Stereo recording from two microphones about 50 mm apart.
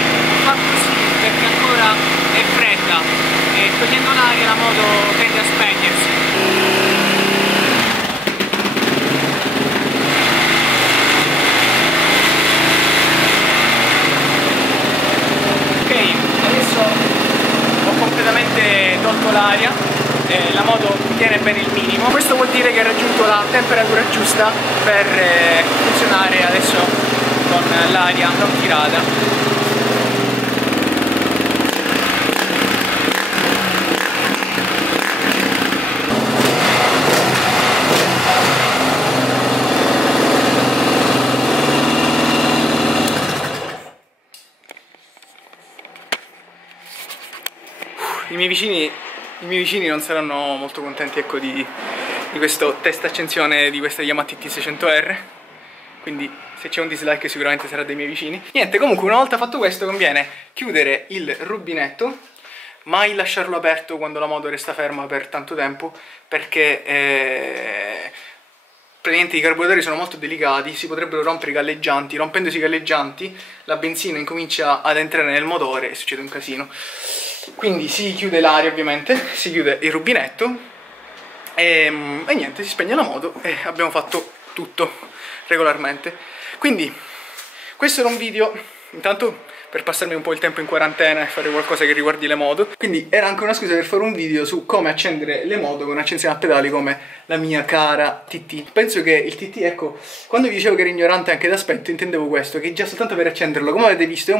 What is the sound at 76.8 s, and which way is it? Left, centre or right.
Speech, right.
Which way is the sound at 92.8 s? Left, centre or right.
Right.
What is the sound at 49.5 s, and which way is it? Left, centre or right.
Speech, centre.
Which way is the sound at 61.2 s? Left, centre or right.
Centre.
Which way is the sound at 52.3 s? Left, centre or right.
Centre.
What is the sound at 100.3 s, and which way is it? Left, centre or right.
Speech, centre.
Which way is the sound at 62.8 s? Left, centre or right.
Centre.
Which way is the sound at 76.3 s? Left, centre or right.
Centre.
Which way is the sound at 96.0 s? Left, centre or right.
Right.